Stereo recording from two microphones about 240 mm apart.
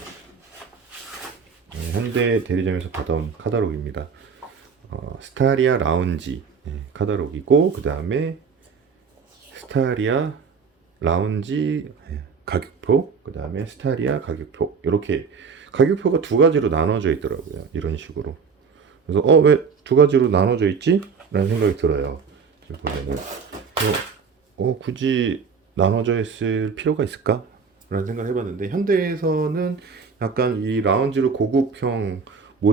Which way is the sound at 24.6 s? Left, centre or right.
Right.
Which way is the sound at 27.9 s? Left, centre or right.
Right.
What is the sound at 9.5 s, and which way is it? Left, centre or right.
Speech, right.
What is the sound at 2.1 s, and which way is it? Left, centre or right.
Speech, right.